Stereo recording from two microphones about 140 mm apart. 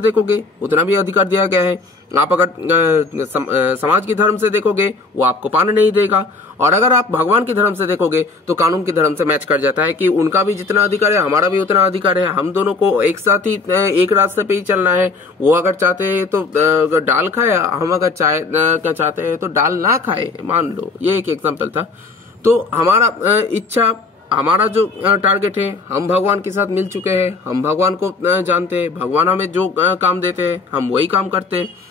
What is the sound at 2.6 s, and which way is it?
A man's voice, 15° right (ahead or behind).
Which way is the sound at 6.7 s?
15° right (ahead or behind).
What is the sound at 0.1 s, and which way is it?
A man's voice, 15° right (ahead or behind).